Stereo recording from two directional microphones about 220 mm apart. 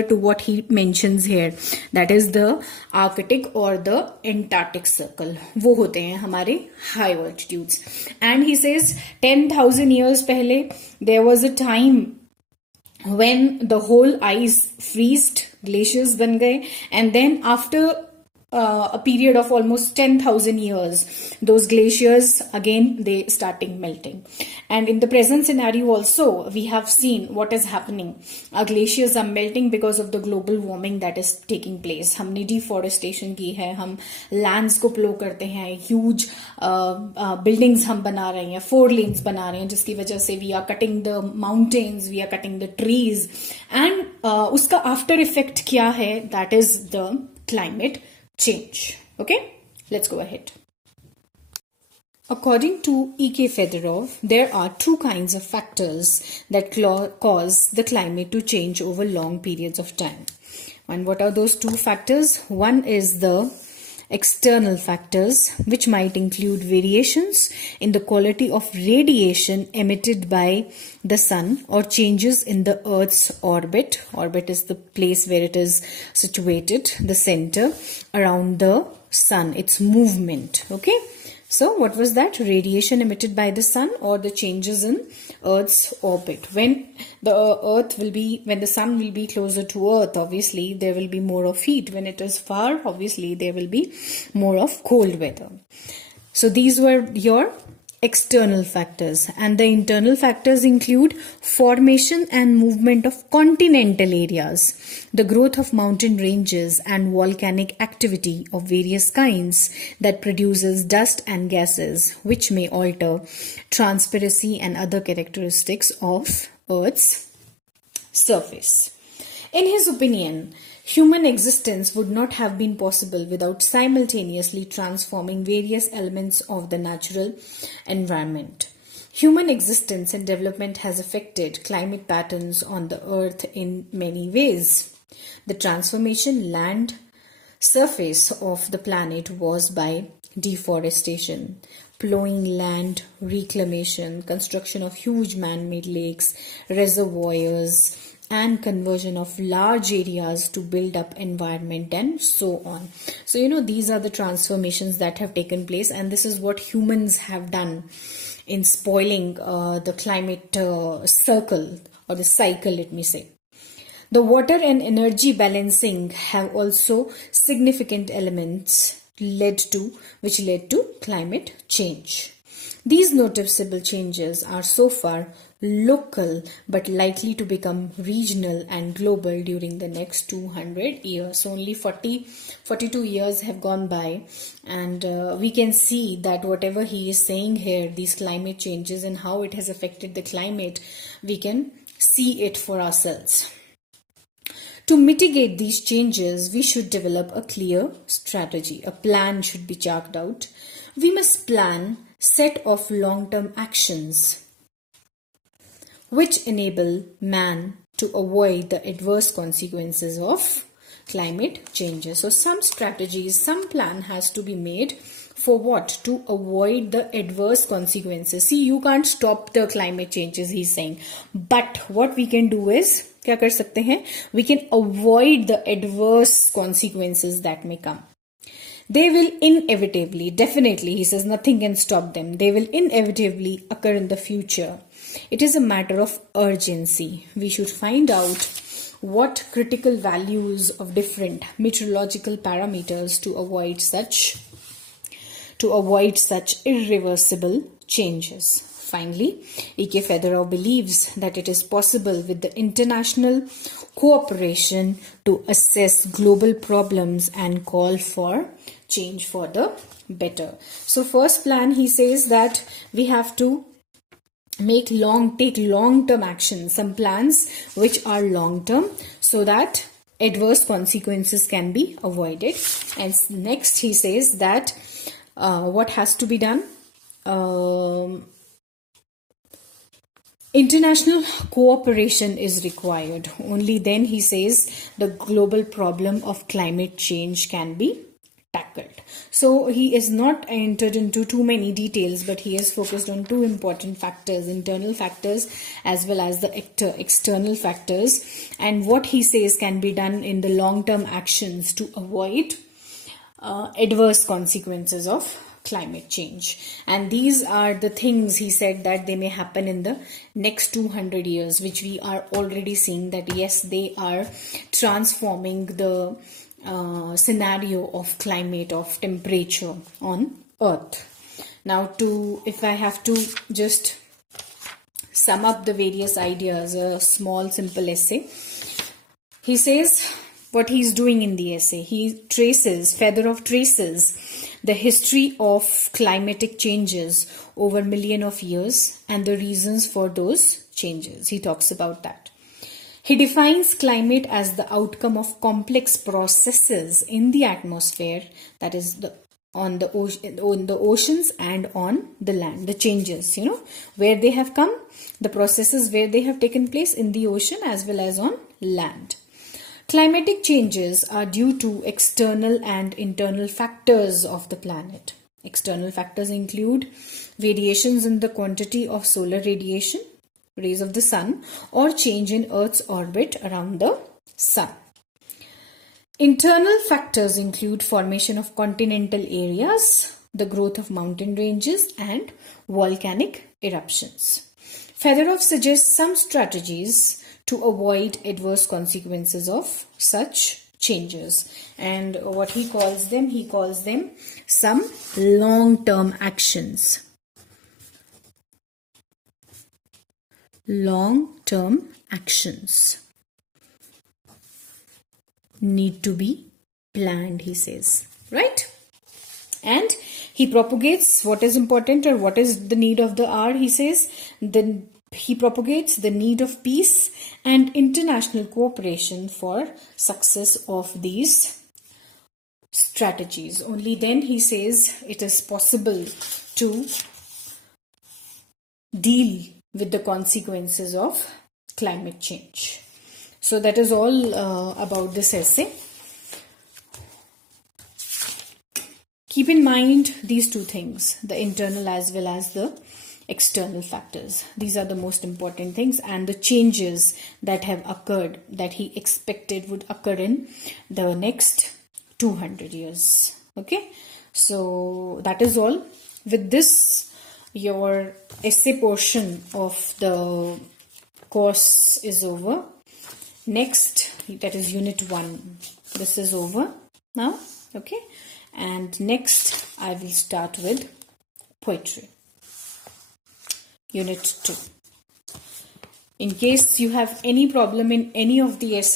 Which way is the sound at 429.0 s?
40° left (ahead or behind).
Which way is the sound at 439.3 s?
40° left (ahead or behind).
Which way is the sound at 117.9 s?
30° left (ahead or behind).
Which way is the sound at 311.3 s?
50° left (ahead or behind).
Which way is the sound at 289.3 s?
40° left (ahead or behind).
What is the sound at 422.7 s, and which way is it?
Speech, 40° left (ahead or behind).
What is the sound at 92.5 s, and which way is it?
Speech, 30° left (ahead or behind).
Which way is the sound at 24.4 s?
30° left (ahead or behind).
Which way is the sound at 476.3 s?
35° left (ahead or behind).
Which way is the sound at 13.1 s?
25° left (ahead or behind).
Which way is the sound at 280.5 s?
50° left (ahead or behind).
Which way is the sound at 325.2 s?
45° left (ahead or behind).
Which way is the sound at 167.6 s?
50° left (ahead or behind).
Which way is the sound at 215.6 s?
50° left (ahead or behind).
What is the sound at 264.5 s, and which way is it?
Speech, 50° left (ahead or behind).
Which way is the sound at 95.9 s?
50° left (ahead or behind).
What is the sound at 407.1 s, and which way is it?
A woman's voice, 55° left (ahead or behind).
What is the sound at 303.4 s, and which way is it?
A woman's voice, 30° left (ahead or behind).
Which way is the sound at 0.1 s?
50° left (ahead or behind).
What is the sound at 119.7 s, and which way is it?
A woman's voice, 40° left (ahead or behind).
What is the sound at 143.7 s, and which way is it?
A woman's voice, 50° left (ahead or behind).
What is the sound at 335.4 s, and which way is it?
Speech, 40° left (ahead or behind).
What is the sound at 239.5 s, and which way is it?
Speech, 45° left (ahead or behind).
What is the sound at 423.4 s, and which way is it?
A woman's voice, 50° left (ahead or behind).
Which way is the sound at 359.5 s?
45° left (ahead or behind).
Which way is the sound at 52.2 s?
45° left (ahead or behind).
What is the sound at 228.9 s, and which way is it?
A woman's voice, 50° left (ahead or behind).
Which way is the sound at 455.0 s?
35° left (ahead or behind).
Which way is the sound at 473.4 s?
30° left (ahead or behind).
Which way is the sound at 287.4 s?
40° left (ahead or behind).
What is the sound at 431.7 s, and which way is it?
A woman's voice, 40° left (ahead or behind).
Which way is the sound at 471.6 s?
35° left (ahead or behind).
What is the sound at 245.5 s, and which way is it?
A woman's voice, 35° left (ahead or behind).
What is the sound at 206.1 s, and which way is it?
Speech, 50° left (ahead or behind).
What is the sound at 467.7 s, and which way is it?
A woman's voice, 35° left (ahead or behind).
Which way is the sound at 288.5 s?
35° left (ahead or behind).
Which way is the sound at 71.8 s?
45° left (ahead or behind).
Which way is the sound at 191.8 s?
50° left (ahead or behind).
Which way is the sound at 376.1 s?
50° left (ahead or behind).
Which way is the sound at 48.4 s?
40° left (ahead or behind).